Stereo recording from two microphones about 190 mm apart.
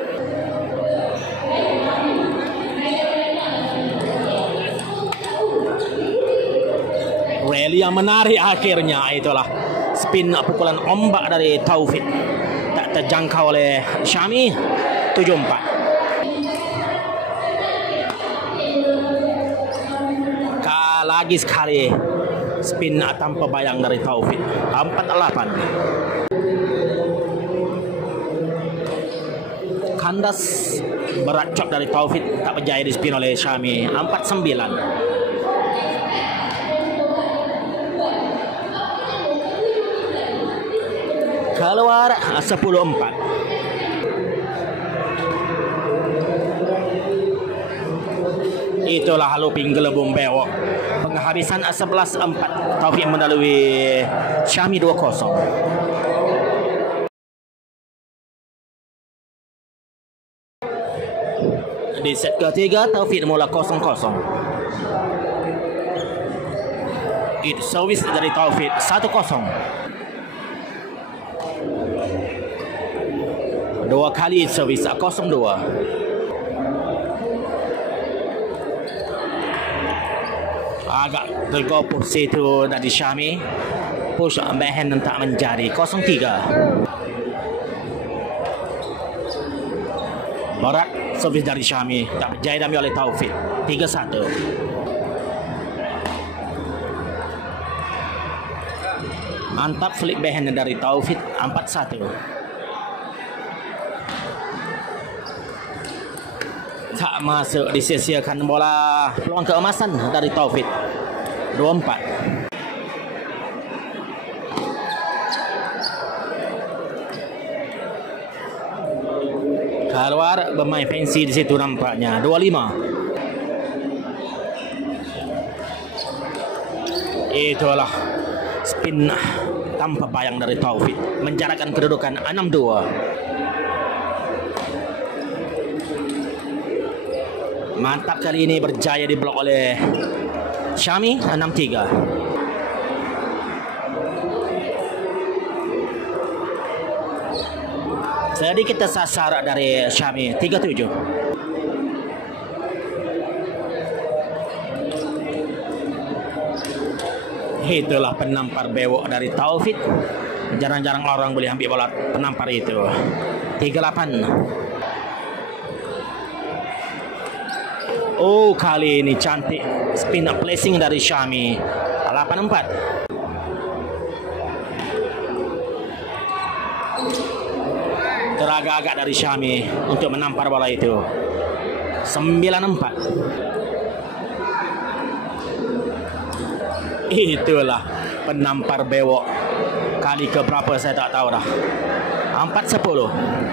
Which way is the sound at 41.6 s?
35° right (ahead or behind).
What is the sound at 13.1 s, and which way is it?
Speech, 45° right (ahead or behind).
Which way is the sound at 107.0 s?
35° right (ahead or behind).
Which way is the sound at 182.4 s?
40° right (ahead or behind).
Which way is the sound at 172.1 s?
45° right (ahead or behind).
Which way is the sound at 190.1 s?
45° right (ahead or behind).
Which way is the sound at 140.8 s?
55° right (ahead or behind).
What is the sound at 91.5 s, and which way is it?
Speech, 45° right (ahead or behind).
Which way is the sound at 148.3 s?
40° right (ahead or behind).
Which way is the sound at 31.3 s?
40° right (ahead or behind).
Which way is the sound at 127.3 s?
35° right (ahead or behind).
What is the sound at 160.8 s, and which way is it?
A man's voice, 45° right (ahead or behind).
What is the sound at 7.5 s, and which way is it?
A man's voice, 30° right (ahead or behind).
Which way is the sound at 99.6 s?
40° right (ahead or behind).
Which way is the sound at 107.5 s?
40° right (ahead or behind).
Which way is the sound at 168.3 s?
40° right (ahead or behind).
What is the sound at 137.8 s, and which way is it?
Speech, 50° right (ahead or behind).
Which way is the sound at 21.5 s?
35° right (ahead or behind).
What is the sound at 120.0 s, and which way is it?
Speech, 35° right (ahead or behind).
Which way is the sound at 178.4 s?
35° right (ahead or behind).